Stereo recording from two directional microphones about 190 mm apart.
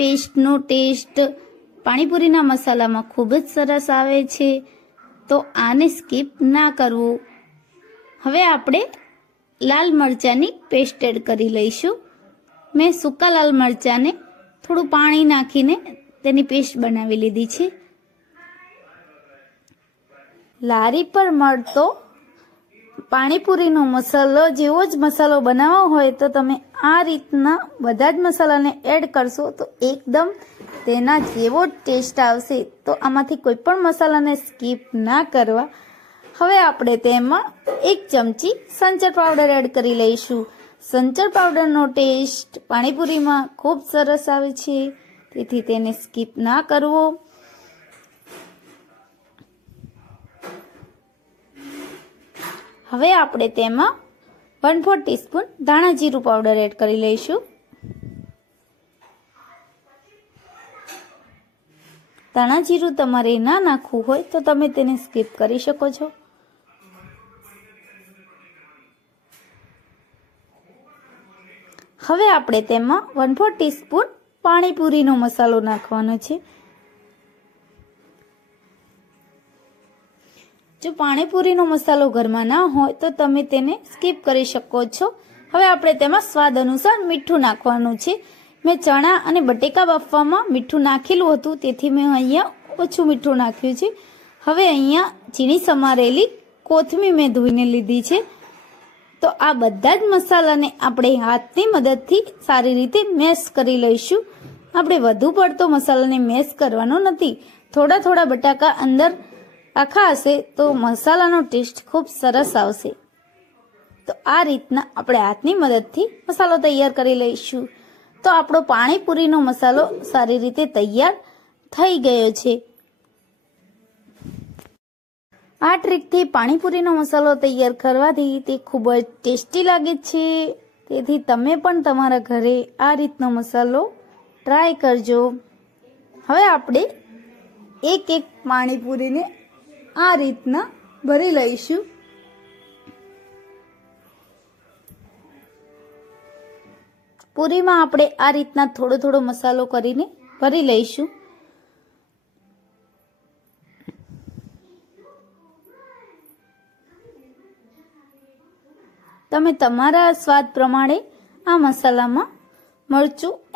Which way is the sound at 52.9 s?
30° left (ahead or behind).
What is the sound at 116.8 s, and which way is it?
Speech, 25° left (ahead or behind).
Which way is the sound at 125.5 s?
20° left (ahead or behind).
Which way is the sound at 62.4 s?
30° left (ahead or behind).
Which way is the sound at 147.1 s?
20° left (ahead or behind).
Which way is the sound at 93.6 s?
30° left (ahead or behind).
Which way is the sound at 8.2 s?
30° left (ahead or behind).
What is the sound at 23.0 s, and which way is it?
A woman's voice, 25° left (ahead or behind).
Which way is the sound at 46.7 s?
25° left (ahead or behind).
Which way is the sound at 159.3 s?
25° left (ahead or behind).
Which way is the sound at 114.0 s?
25° left (ahead or behind).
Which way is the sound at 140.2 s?
20° left (ahead or behind).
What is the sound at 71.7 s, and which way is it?
Speech, 25° left (ahead or behind).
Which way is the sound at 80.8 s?
30° left (ahead or behind).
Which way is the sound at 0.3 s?
25° left (ahead or behind).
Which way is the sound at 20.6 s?
25° left (ahead or behind).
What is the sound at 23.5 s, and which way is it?
A woman's voice, 20° left (ahead or behind).